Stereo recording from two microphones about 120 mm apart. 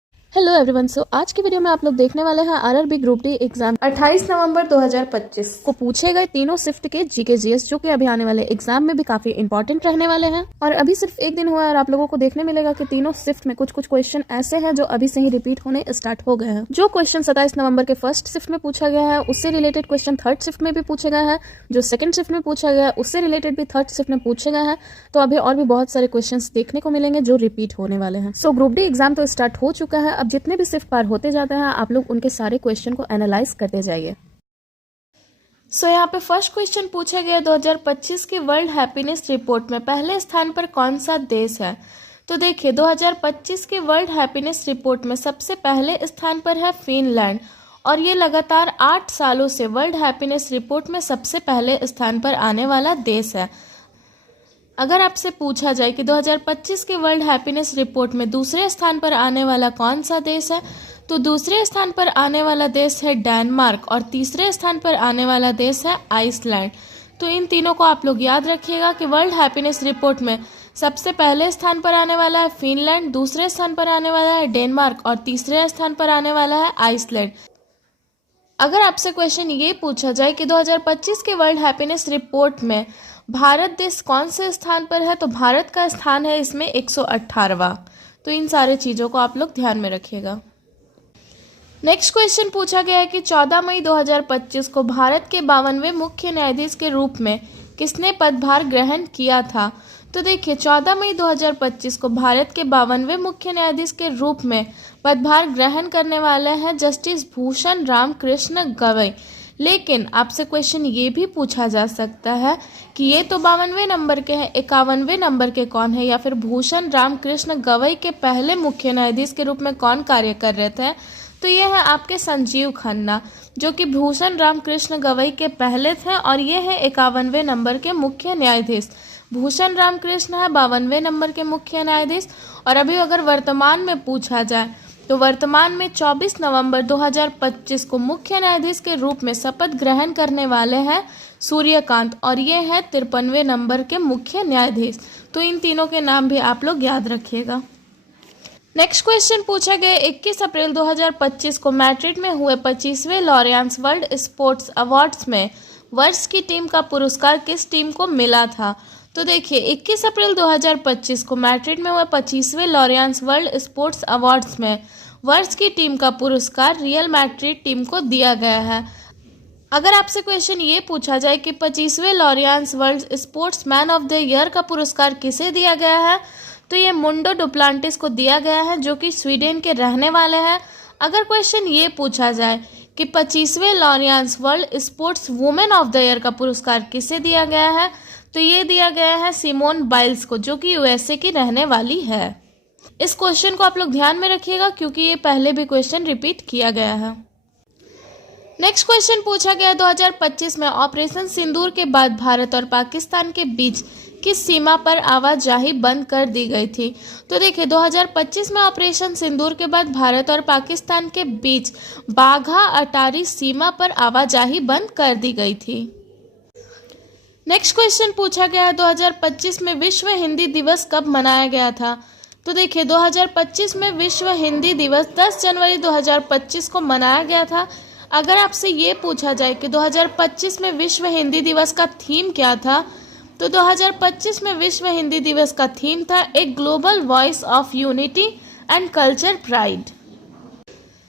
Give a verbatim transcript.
Hello everyone, सो आज की video में आप लोग देखने वाले हैं आरआरबी ग्रुप डी एग्जाम अट्ठाईस नवंबर दो हज़ार पच्चीस को पूछे गए तीनों शिफ्ट के जीके जीएस जो कि अभी आने वाले एग्जाम में भी काफी इंपॉर्टेंट रहने वाले हैं। और अभी सिर्फ एक दिन हुआ है और आप लोगों को देखने मिलेगा कि तीनों शिफ्ट में कुछ कुछ क्वेश्चन ऐसे हैं जो अभी से ही रिपीट होने स्टार्ट हो गए हैं। जो क्वेश्चन सत्ताईस नवंबर के फर्स्ट शिफ्ट में पूछा गया है उससे रिलेटेड क्वेश्चन थर्ड शिफ्ट में भी पूछे गए हैं, जो सेकंड शिफ्ट में पूछा गया है उससे रिलेटेड भी थर्ड शिफ्ट में पूछे गए हैं। तो अभी और भी बहुत सारे क्वेश्चन देखने को मिलेंगे जो रिपीट होने वाले हैं। सो ग्रुप डी एग्जाम तो स्टार्ट हो चुका है, अब जितने भी शिफ्ट होते जाते हैं आप लोग उनके सारे क्वेश्चन को एनालाइज करते जाइए। सो so, यहाँ पे फर्स्ट क्वेश्चन पूछा गया दो हज़ार पच्चीस की वर्ल्ड हैप्पीनेस रिपोर्ट में पहले स्थान पर कौन सा देश है। तो देखिए दो हज़ार पच्चीस की वर्ल्ड हैप्पीनेस रिपोर्ट में सबसे पहले स्थान पर है फिनलैंड और ये लगातार आठ सालों से वर्ल्ड हैप्पीनेस रिपोर्ट में सबसे पहले स्थान पर आने वाला देश है। अगर आपसे पूछा जाए कि दो हज़ार पच्चीस के वर्ल्ड हैप्पीनेस रिपोर्ट में दूसरे स्थान पर आने वाला कौन सा देश है, तो दूसरे स्थान पर आने वाला देश है डेनमार्क और तीसरे स्थान पर आने वाला देश है आइसलैंड। तो इन तीनों को आप लोग याद रखिएगा कि वर्ल्ड हैप्पीनेस रिपोर्ट में सबसे पहले स्थान पर आने वाला है फिनलैंड, दूसरे स्थान पर आने वाला है डेनमार्क और तीसरे स्थान पर आने वाला है आइसलैंड। अगर आपसे क्वेश्चन ये पूछा जाए कि दो हज़ार पच्चीस के वर्ल्ड हैप्पीनेस रिपोर्ट में भारत देश कौन से स्थान पर है, तो भारत का स्थान है इसमें एक सौ अठारहवां। तो इन सारे चीज़ों को आप लोग ध्यान में रखिएगा। नेक्स्ट क्वेश्चन पूछा गया है कि चौदह मई दो हज़ार पच्चीस को भारत के बावनवें मुख्य न्यायाधीश के रूप में किसने पदभार ग्रहण किया था। तो देखिए चौदह मई दो हज़ार पच्चीस को भारत के बावनवें मुख्य न्यायाधीश के रूप में पदभार ग्रहण करने वाले हैं जस्टिस भूषण राम कृष्ण गवई। लेकिन आपसे क्वेश्चन ये भी पूछा जा सकता है कि ये तो बावनवें नंबर के हैं, इक्यावनवें नंबर के कौन है, या फिर भूषण राम कृष्ण गवई के पहले मुख्य न्यायाधीश के रूप में कौन कार्य कर रहे थे। तो ये है आपके संजीव खन्ना जो कि भूषण राम कृष्ण गवई के पहले थे और ये है इक्यावनवें नंबर के मुख्य न्यायाधीश। भूषण राम कृष्ण है बावनवें नंबर के मुख्य न्यायाधीश। और अभी अगर वर्तमान में पूछा जाए तो वर्तमान में चौबीस नवंबर दो हज़ार पच्चीस को मुख्य न्यायाधीश के रूप में शपथ ग्रहण करने वाले हैं सूर्यकांत और ये है तिरपनवें नंबर के मुख्य न्यायाधीश। तो इन तीनों के नाम भी आप लोग याद रखिएगा। नेक्स्ट क्वेश्चन पूछा गया इक्कीस अप्रैल दो हज़ार पच्चीस को मैड्रिड में हुए पच्चीसवें लॉरियंस वर्ल्ड स्पोर्ट्स अवार्ड्स में वर्ष की टीम का पुरस्कार किस टीम को मिला था। तो देखिए इक्कीस अप्रैल दो हज़ार पच्चीस को मैड्रिड में हुए पच्चीसवें लॉरियंस वर्ल्ड स्पोर्ट्स अवार्ड्स में वर्ष की टीम का पुरस्कार रियल मैड्रिड टीम को दिया गया है। अगर आपसे क्वेश्चन ये पूछा जाए कि पच्चीसवें Laureus world sports man of the year का पुरस्कार किसे दिया गया है, तो ये मुंडो डुप्लांटिस को दिया गया है जो कि स्वीडन के रहने वाले हैं। अगर क्वेश्चन ये पूछा जाए कि पच्चीसवें Laureus world sports women of the year का पुरस्कार किसे दिया गया है, तो ये दिया गया है सिमोन बाइल्स को जो कि यूएसए की रहने वाली है। इस क्वेश्चन को आप लोग ध्यान में रखिएगा क्योंकि ये पहले भी क्वेश्चन रिपीट किया गया है। नेक्स्ट क्वेश्चन पूछा गया दो हज़ार पच्चीस में ऑपरेशन सिंदूर के बाद भारत और पाकिस्तान के बीच किस सीमा पर आवाजाही बंद कर दी गई थी। तो देखिए दो हज़ार पच्चीस में ऑपरेशन सिंदूर के बाद भारत और पाकिस्तान के बीच बाघा अटारी सीमा पर आवाजाही बंद कर दी गई थी। नेक्स्ट क्वेश्चन पूछा गया है दो हज़ार पच्चीस में विश्व हिंदी दिवस कब मनाया गया था। तो देखिए दो हज़ार पच्चीस में विश्व हिंदी दिवस दस जनवरी दो हज़ार पच्चीस को मनाया गया था। अगर आपसे ये पूछा जाए कि दो हज़ार पच्चीस में विश्व हिंदी दिवस का थीम क्या था, तो दो हज़ार पच्चीस में विश्व हिंदी दिवस का थीम था a global voice of unity and culture pride.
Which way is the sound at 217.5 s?
30° left (ahead or behind).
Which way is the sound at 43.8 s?
20° left (ahead or behind).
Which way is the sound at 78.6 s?
30° left (ahead or behind).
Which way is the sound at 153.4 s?
25° left (ahead or behind).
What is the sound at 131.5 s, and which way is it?
A woman's voice, 25° left (ahead or behind).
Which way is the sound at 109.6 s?
25° left (ahead or behind).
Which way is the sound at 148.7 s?
30° left (ahead or behind).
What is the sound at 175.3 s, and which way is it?
A woman's voice, 25° left (ahead or behind).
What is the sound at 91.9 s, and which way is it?
A woman's voice, 25° left (ahead or behind).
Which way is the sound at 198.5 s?
30° left (ahead or behind).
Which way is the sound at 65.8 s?
30° left (ahead or behind).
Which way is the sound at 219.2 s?
25° left (ahead or behind).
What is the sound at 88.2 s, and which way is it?
A woman's voice, 20° left (ahead or behind).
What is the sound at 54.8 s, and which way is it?
A woman's voice, 25° left (ahead or behind).